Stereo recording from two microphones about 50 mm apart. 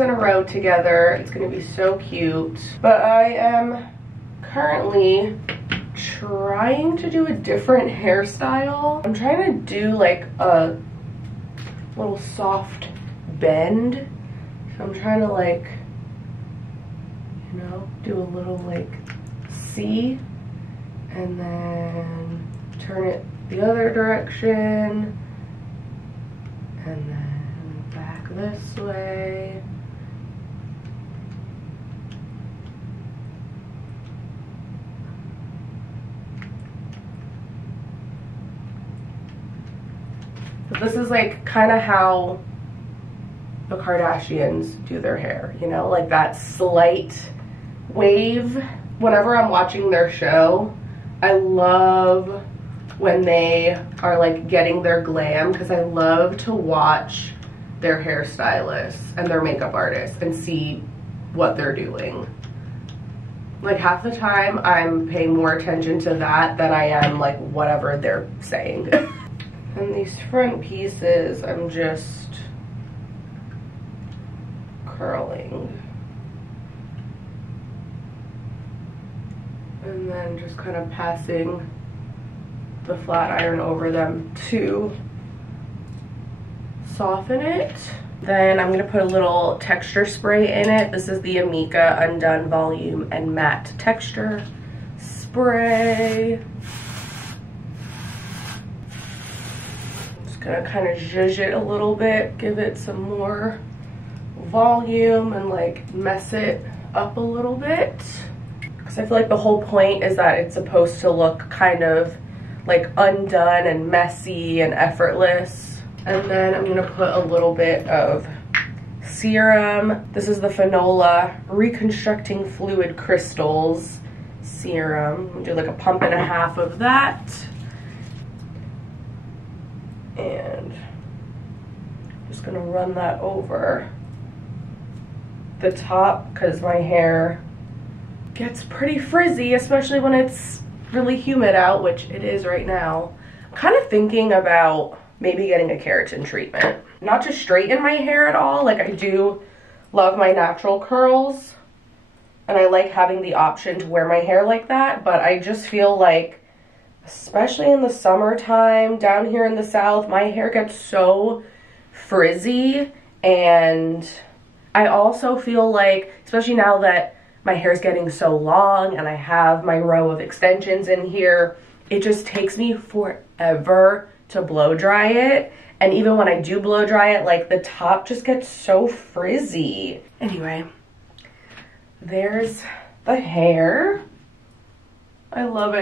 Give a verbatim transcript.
in a row together. It's gonna be so cute. But I am currently trying to do a different hairstyle. I'm trying to do like a little soft bend. So I'm trying to like, you know, do a little like C and then turn it the other direction and then back this way. But this is like kind of how the Kardashians do their hair, you know, like that slight wave. Whenever I'm watching their show, I love when they are like getting their glam, because I love to watch their hairstylists and their makeup artists and see what they're doing. Like half the time I'm paying more attention to that than I am like whatever they're saying. And these front pieces I'm just curling. And then just kind of passing the flat iron over them to soften it. Then I'm gonna put a little texture spray in it. This is the Amika Undone Volume and Matte Texture Spray. Just gonna kind of zhuzh it a little bit, give it some more volume and like mess it up a little bit. Because I feel like the whole point is that it's supposed to look kind of like undone and messy and effortless. And then I'm gonna put a little bit of serum. This is the Fanola Reconstructing Fluid Crystals serum. I'm gonna do like a pump and a half of that. And just gonna run that over the top because my hair gets pretty frizzy, especially when it's really humid out, which it is right now. I'm kind of thinking about maybe getting a keratin treatment. Not to straighten my hair at all, like I do love my natural curls and I like having the option to wear my hair like that, but I just feel like, especially in the summertime down here in the South, my hair gets so frizzy. And I also feel like, especially now that my hair is getting so long and I have my row of extensions in here, it just takes me forever to blow dry it. And even when I do blow dry it, like the top just gets so frizzy. Anyway, there's the hair. I love it.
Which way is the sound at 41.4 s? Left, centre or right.
Right.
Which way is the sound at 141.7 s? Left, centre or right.
Right.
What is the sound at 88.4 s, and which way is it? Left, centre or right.
Speech, left.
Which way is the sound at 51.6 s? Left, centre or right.
Right.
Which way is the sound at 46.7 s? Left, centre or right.
Right.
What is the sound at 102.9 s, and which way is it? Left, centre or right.
Speech, left.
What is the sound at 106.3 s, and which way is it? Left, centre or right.
Speech, right.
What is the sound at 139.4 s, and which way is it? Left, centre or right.
Speech, right.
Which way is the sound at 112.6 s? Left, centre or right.
Right.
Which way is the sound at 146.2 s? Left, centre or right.
Right.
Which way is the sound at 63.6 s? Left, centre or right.
Right.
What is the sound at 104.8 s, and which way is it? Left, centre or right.
Speech, right.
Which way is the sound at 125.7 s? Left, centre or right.
Right.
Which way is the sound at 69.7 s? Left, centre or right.
Right.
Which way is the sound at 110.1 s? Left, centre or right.
Right.